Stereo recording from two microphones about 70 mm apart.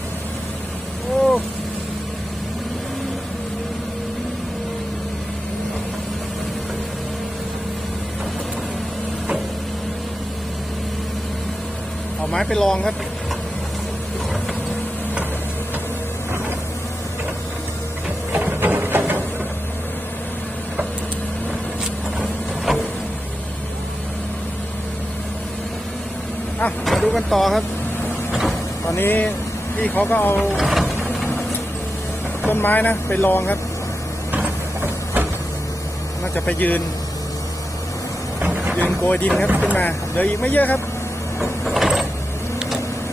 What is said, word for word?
Oh.เอาไม้ไปลองครับอ่ะมาดูกันต่อครับตอนนี้พี่เขาก็เอาต้นไม้นะไปลองครับน่าจะไปยืนยืนโกยดินครับขึ้นมาเดี๋ยวอีกไม่เยอะครับ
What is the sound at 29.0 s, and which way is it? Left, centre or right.
Speech, left.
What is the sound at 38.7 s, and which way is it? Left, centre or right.
Speech, left.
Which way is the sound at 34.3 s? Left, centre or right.
Right.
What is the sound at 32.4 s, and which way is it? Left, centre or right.
Speech, left.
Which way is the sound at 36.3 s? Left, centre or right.
Left.